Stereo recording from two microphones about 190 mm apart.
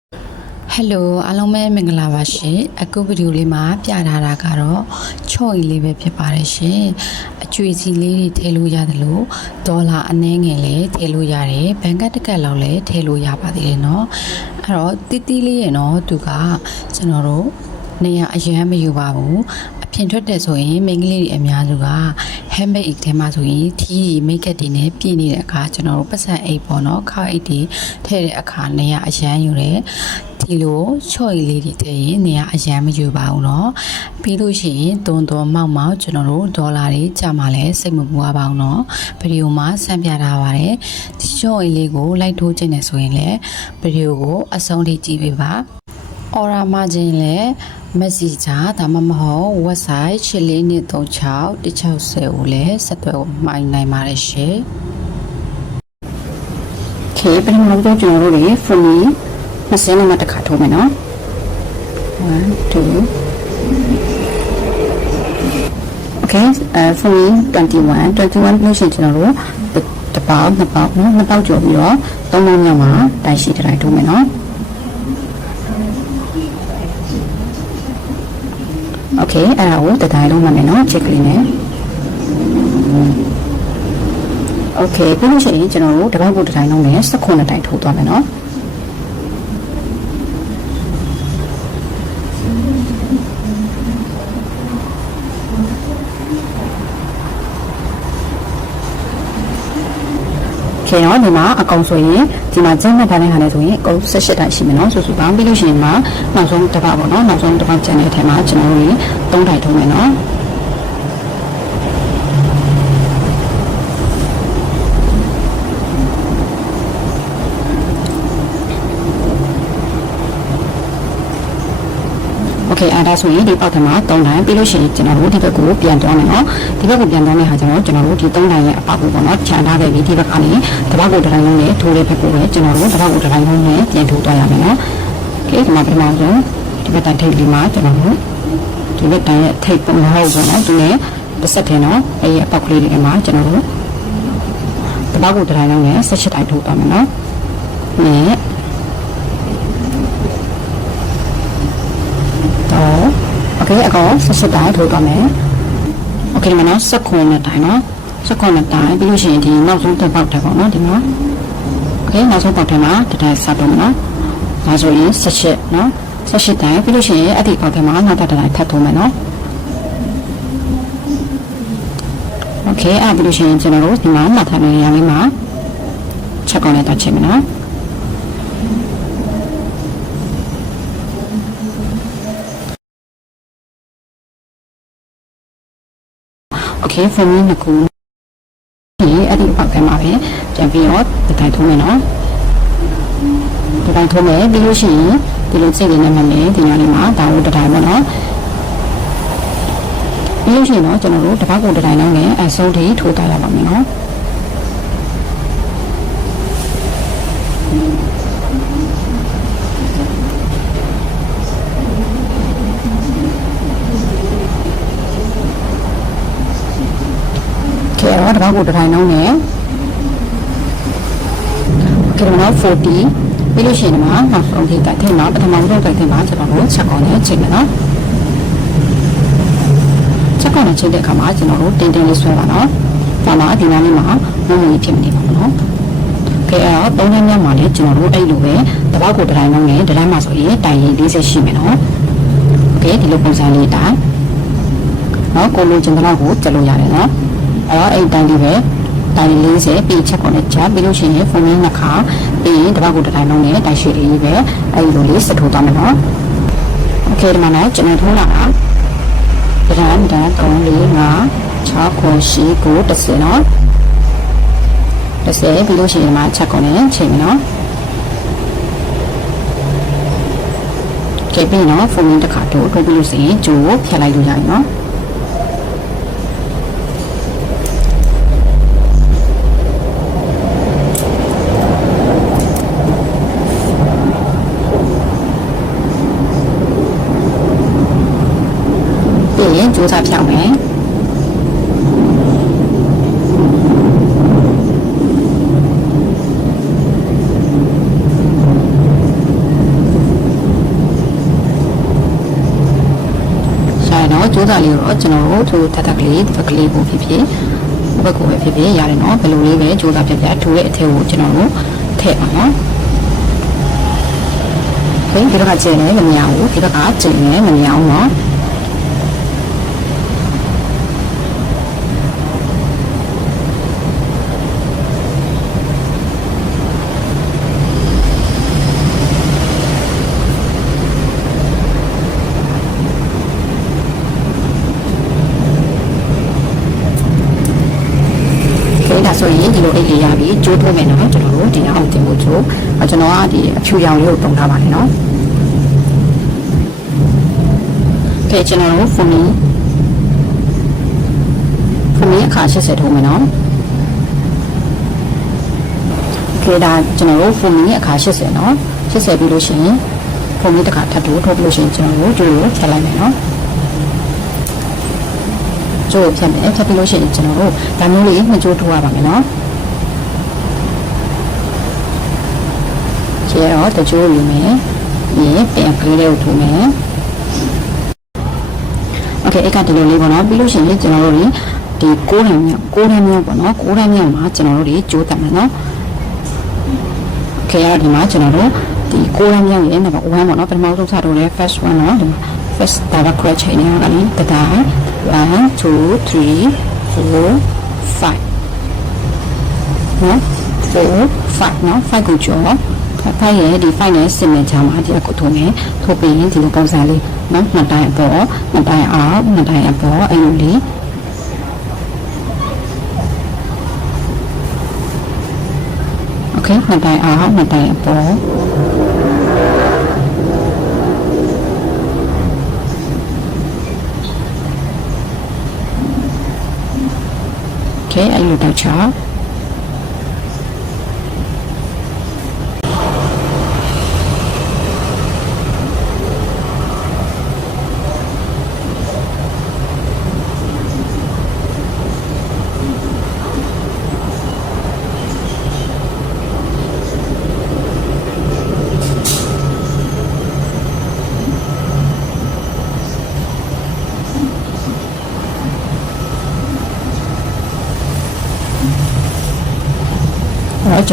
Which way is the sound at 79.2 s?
15° left (ahead or behind).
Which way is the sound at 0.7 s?
45° left (ahead or behind).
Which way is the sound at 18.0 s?
40° left (ahead or behind).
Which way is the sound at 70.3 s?
20° left (ahead or behind).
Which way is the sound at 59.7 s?
20° left (ahead or behind).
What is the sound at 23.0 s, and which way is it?
Speech, 40° left (ahead or behind).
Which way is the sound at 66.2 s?
15° left (ahead or behind).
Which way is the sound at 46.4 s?
45° left (ahead or behind).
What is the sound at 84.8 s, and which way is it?
A woman's voice, 15° left (ahead or behind).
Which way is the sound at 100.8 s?
10° left (ahead or behind).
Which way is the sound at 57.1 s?
20° left (ahead or behind).